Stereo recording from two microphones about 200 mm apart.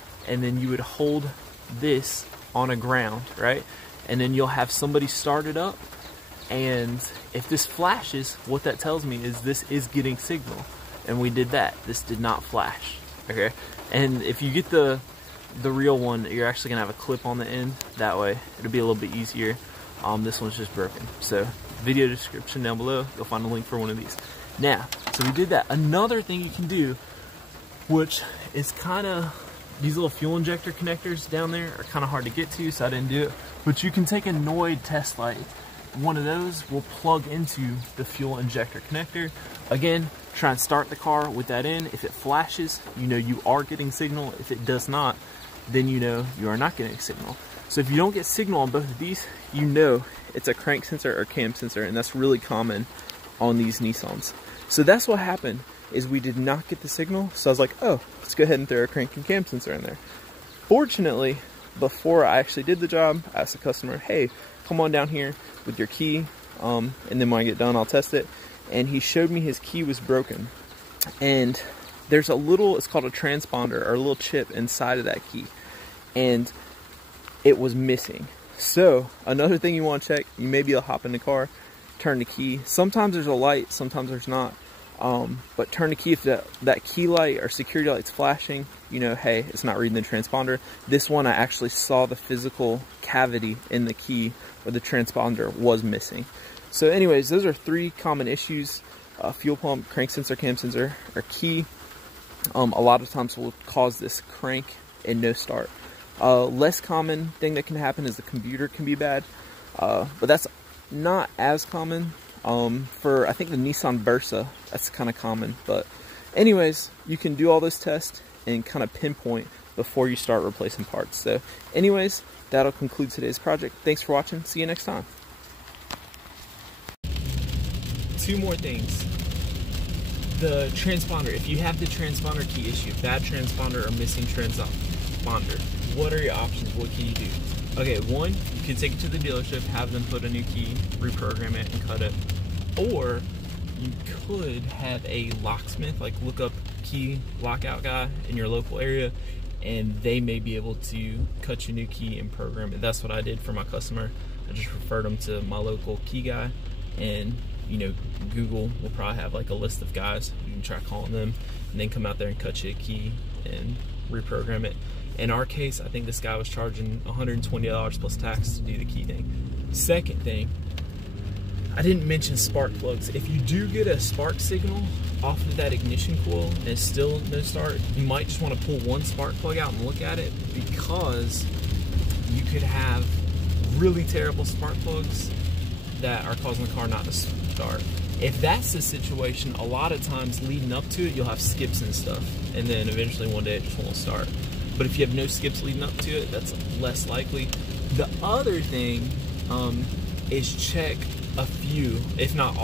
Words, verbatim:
and then you would hold this on a ground, right? And then you'll have somebody start it up, and if this flashes, what that tells me is this is getting signal, and we did that. This did not flash, okay? And if you get the the real one, you're actually gonna have a clip on the end. That way it'll be a little bit easier. Um, this one's just broken. So video description down below, you'll find a link for one of these. Now, so we did that. Another thing you can do, which is kind of, these little fuel injector connectors down there are kind of hard to get to, so I didn't do it. But you can take a Noid test light. One of those will plug into the fuel injector connector. Again, try and start the car with that in. If it flashes, you know you are getting signal. If it does not, then you know you are not getting signal. So if you don't get signal on both of these, you know it's a crank sensor or cam sensor, and that's really common on these Nissans. So that's what happened, is we did not get the signal. So I was like, oh, let's go ahead and throw a crank and cam sensor in there. Fortunately, before I actually did the job, I asked the customer, hey, come on down here with your key, um, and then when I get done, I'll test it. And he showed me his key was broken. And there's a little, it's called a transponder, or a little chip inside of that key. And it was missing. So another thing you want to check, you may be able to hop in the car, turn the key. Sometimes there's a light, sometimes there's not. Um, but turn the key if that, that key light or security light's flashing, you know, hey, it's not reading the transponder. This one, I actually saw the physical cavity in the key where the transponder was missing. So anyways, those are three common issues. Uh, fuel pump, crank sensor, cam sensor, or key. Um, a lot of times will cause this crank and no start. Uh, less common thing that can happen is the computer can be bad. Uh, but that's not as common. Um, for, I think, the Nissan Versa, that's kind of common. But anyways, you can do all those tests and kind of pinpoint before you start replacing parts. So anyways, that'll conclude today's project. Thanks for watching. See you next time. Two more things. The transponder, if you have the transponder key issue, bad transponder or missing transponder, what are your options? What can you do? Okay, one, you can take it to the dealership, have them put a new key, reprogram it, and cut it. Or you could have a locksmith, like look up key lockout guy in your local area, and they may be able to cut your new key and program it. That's what I did for my customer. I just referred them to my local key guy, and you know, Google will probably have like a list of guys. You can try calling them and then come out there and cut you a key and reprogram it. In our case, I think this guy was charging one hundred twenty dollars plus tax to do the key thing. Second thing, I didn't mention spark plugs. If you do get a spark signal off of that ignition coil and it's still no start, you might just want to pull one spark plug out and look at it, because you could have really terrible spark plugs that are causing the car not to start. If that's the situation, a lot of times leading up to it, you'll have skips and stuff, and then eventually one day it just won't start. But if you have no skips leading up to it, that's less likely. The other thing um, is check a few, if not all,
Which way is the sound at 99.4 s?
15° left (ahead or behind).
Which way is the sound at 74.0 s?
10° left (ahead or behind).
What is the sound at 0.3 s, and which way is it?
Speech, 10° left (ahead or behind).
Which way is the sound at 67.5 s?
15° left (ahead or behind).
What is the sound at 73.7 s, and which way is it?
Speech, centre (ahead or behind).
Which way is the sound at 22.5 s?
10° left (ahead or behind).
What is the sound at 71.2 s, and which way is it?
Speech, 15° left (ahead or behind).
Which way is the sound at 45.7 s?
15° left (ahead or behind).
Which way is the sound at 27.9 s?
20° left (ahead or behind).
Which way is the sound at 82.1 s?
55° left (ahead or behind).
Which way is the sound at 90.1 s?
15° left (ahead or behind).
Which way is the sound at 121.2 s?
15° left (ahead or behind).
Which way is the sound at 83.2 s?
15° left (ahead or behind).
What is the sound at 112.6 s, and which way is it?
Speech, 15° left (ahead or behind).